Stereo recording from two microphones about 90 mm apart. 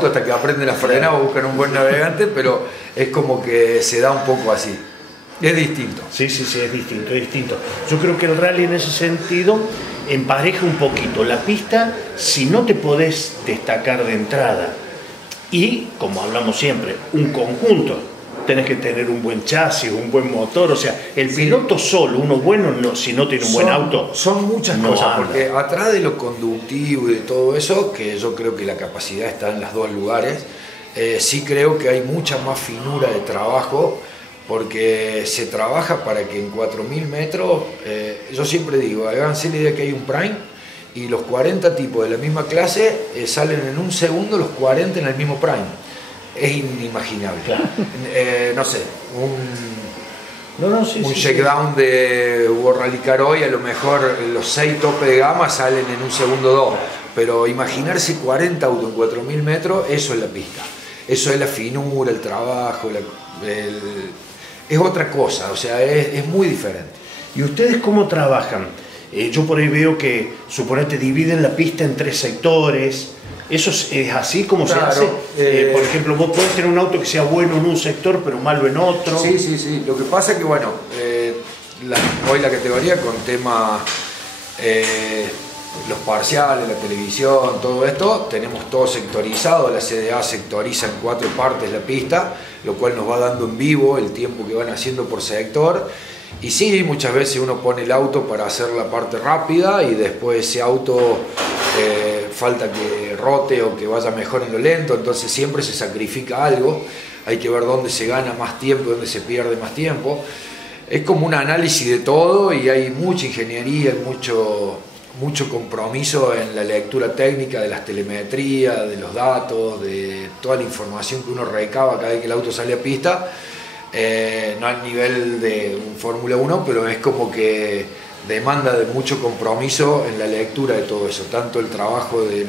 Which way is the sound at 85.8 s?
20° left (ahead or behind).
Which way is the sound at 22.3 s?
Centre (ahead or behind).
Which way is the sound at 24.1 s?
35° right (ahead or behind).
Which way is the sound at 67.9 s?
15° left (ahead or behind).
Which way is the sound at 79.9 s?
25° right (ahead or behind).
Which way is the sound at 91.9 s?
Centre (ahead or behind).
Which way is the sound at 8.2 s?
30° left (ahead or behind).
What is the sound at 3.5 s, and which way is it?
A man's voice, centre (ahead or behind).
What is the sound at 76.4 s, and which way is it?
A man's voice, centre (ahead or behind).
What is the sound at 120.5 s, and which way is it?
A man's voice, 5° left (ahead or behind).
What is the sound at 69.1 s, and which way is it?
A man's voice, centre (ahead or behind).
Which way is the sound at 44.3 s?
5° left (ahead or behind).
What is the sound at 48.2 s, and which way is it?
Speech, 15° right (ahead or behind).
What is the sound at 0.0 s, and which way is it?
A man's voice, centre (ahead or behind).